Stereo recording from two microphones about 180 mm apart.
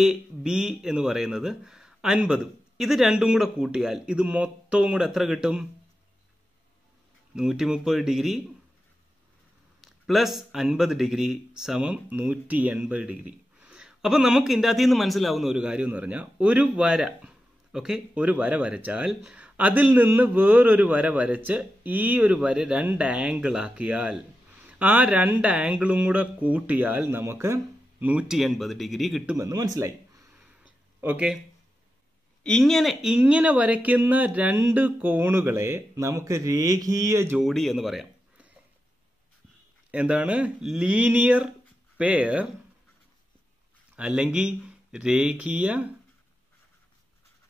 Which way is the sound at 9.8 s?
Centre (ahead or behind).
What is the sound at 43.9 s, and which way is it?
Speech, 5° right (ahead or behind).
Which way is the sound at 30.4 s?
10° right (ahead or behind).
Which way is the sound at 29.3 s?
20° right (ahead or behind).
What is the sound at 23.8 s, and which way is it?
Speech, 5° right (ahead or behind).